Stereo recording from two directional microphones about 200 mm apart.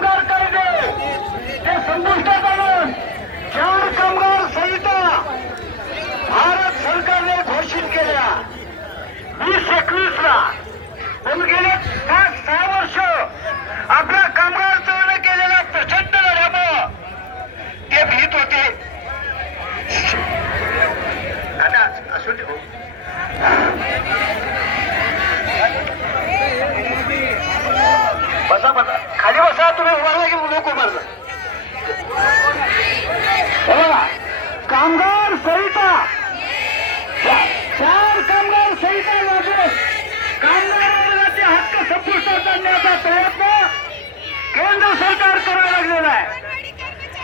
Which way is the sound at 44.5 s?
15° left (ahead or behind).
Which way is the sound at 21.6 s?
70° right (ahead or behind).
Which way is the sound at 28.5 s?
25° right (ahead or behind).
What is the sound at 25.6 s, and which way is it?
Run, 40° right (ahead or behind).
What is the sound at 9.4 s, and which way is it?
Snicker, 30° left (ahead or behind).